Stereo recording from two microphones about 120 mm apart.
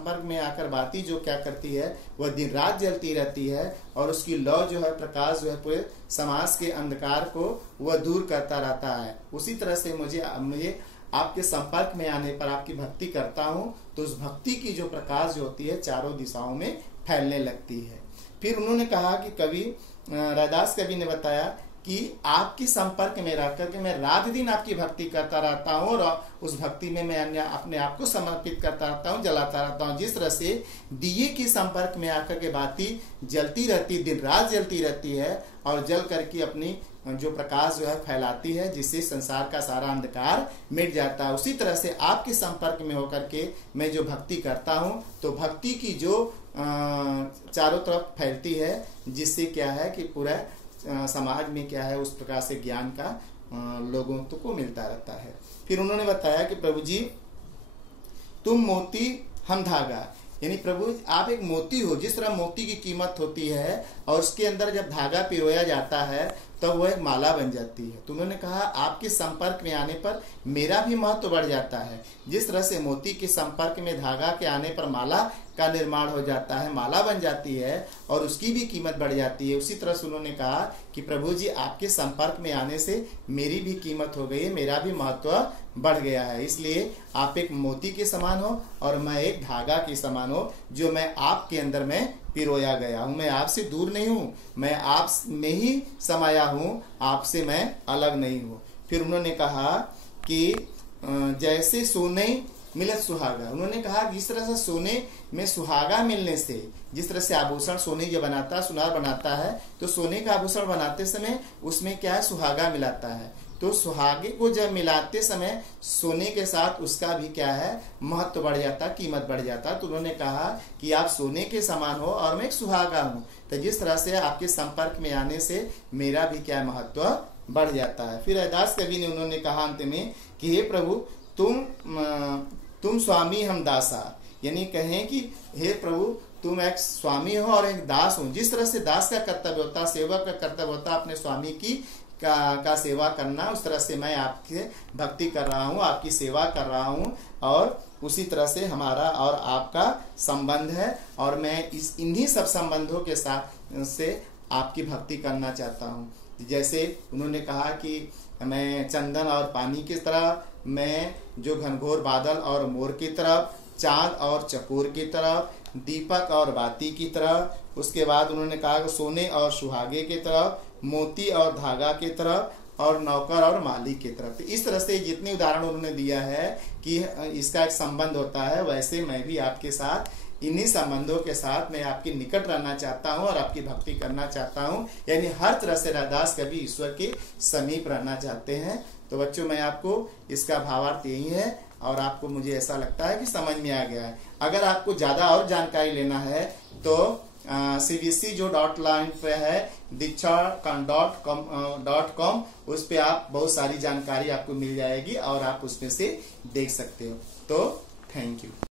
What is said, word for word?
संपर्क में आकर बाती जो क्या करती है, वह दिन रात जलती रहती है और उसकी लौ जो है, प्रकाश जो है, पूरे समाज के अंधकार को वह दूर करता रहता है। उसी तरह से मुझे मुझे आपके संपर्क में आने पर आपकी भक्ति करता हूँ तो उस भक्ति की जो प्रकाश जो होती है चारों दिशाओं में फैलने लगती है। फिर उन्होंने कहा कि कवि रैदास कवि ने बताया कि आपके संपर्क में रहकर के मैं रात दिन आपकी भक्ति करता रहता हूँ और उस भक्ति में मैं अन्य अपने आप को समर्पित करता रहता हूँ, जलाता रहता हूँ। जिस तरह से दिए के संपर्क में आकर के बाती जलती रहती, दिन रात जलती रहती है और जल करके अपनी जो प्रकाश जो है फैलाती है, जिससे संसार का सारा अंधकार मिट जाता है। उसी तरह से आपके संपर्क में होकर के मैं जो भक्ति करता हूँ तो भक्ति की जो चारों तरफ फैलती है, जिससे क्या है कि पूरा समाज में क्या है उस प्रकार से ज्ञान का लोगों को मिलता रहता है। फिर उन्होंने बताया कि प्रभु जी तुम मोती हम धागा, यानी प्रभु आप एक मोती हो। जिस तरह मोती की कीमत होती है और उसके अंदर जब धागा पिरोया जाता है तब तो वह एक माला बन जाती है। तो उन्होंने कहा आपके संपर्क में आने पर मेरा भी महत्व बढ़ जाता है। जिस तरह से मोती के संपर्क में धागा के आने पर माला का निर्माण हो जाता है, माला बन जाती है और उसकी भी कीमत बढ़ जाती है। उसी तरह से उन्होंने कहा कि प्रभु जी आपके संपर्क में आने से मेरी भी कीमत हो गई है, मेरा भी महत्व बढ़ गया है। इसलिए आप एक मोती के समान हो और मैं एक धागा के समान हो, जो मैं आपके अंदर में पिरोया गया हूँ। मैं आपसे दूर नहीं हूँ, मैं आप में ही समाया हूँ, आपसे मैं अलग नहीं हूँ। फिर उन्होंने कहा कि जैसे सोने मिलत सुहागा, उन्होंने कहा जिस तरह से सोने में सुहागा मिलने से, जिस तरह से आभूषण सोने जो बनाता है, सुनार बनाता है, तो सोने का आभूषण बनाते समय उसमें क्या है, सुहागा मिलाता है। तो सुहागे को जब मिलाते समय सोने के साथ उसका भी क्या है, महत्व बढ़ जाता, कीमत बढ़ जाता। तो उन्होंने कहा कि आप सोने के समान हो और मैं एक सुहागा हूँ। तो जिस तरह से आपके संपर्क में आने से मेरा भी क्या महत्व बढ़ जाता है। फिर रैदास कवि ने उन्होंने कहा अंत में कि हे प्रभु तुम तुम स्वामी हम दासा, यानी कहें कि हे प्रभु तुम एक स्वामी हो और एक दास हो। जिस तरह से दास का कर्तव्य होता, सेवक का कर्तव्य होता अपने स्वामी की का, का सेवा करना, उस तरह से मैं आपके भक्ति कर रहा हूँ, आपकी सेवा कर रहा हूँ और उसी तरह से हमारा और आपका संबंध है और मैं इस इन्हीं सब संबंधों के साथ से आपकी भक्ति करना चाहता हूँ। जैसे उन्होंने कहा कि मैं चंदन और पानी की तरह, मैं जो घनघोर बादल और मोर की तरफ, चांद और चकोर की तरफ, दीपक और बाती की तरह, उसके बाद उन्होंने कहा कि सोने और सुहागे की तरफ, मोती और धागा की तरफ और नौकर और मालिक की तरफ। तो इस तरह से जितने उदाहरण उन्होंने दिया है कि इसका एक संबंध होता है, वैसे मैं भी आपके साथ इन्हीं संबंधों के साथ मैं आपके निकट रहना चाहता हूं और आपकी भक्ति करना चाहता हूं। यानी हर तरह से रैदास कवि ईश्वर के समीप रहना चाहते हैं। तो बच्चों मैं आपको इसका भावार्थ यही है और आपको मुझे ऐसा लगता है कि समझ में आ गया है। अगर आपको ज्यादा और जानकारी लेना है तो सीबीएसई जो डॉट लाइन पे है दीक्षा डॉट कॉम डॉट कॉम उस पे आप बहुत सारी जानकारी आपको मिल जाएगी और आप उसमें से देख सकते हो। तो थैंक यू।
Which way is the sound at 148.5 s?
70° left (ahead or behind).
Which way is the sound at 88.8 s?
30° left (ahead or behind).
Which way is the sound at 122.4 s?
20° left (ahead or behind).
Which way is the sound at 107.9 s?
30° left (ahead or behind).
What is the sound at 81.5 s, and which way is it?
Speech, 65° left (ahead or behind).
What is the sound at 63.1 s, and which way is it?
Speech, 30° left (ahead or behind).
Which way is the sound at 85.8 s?
25° left (ahead or behind).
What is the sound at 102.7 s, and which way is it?
Speech, 30° left (ahead or behind).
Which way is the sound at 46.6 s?
30° left (ahead or behind).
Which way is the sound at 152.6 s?
25° left (ahead or behind).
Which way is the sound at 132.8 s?
20° left (ahead or behind).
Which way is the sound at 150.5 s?
15° left (ahead or behind).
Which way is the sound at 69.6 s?
25° left (ahead or behind).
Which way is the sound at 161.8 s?
20° left (ahead or behind).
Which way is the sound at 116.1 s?
30° left (ahead or behind).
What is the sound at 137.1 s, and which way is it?
Speech, 20° left (ahead or behind).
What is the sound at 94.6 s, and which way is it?
Speech, 35° left (ahead or behind).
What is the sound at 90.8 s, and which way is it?
Speech, 25° left (ahead or behind).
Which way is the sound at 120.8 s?
20° left (ahead or behind).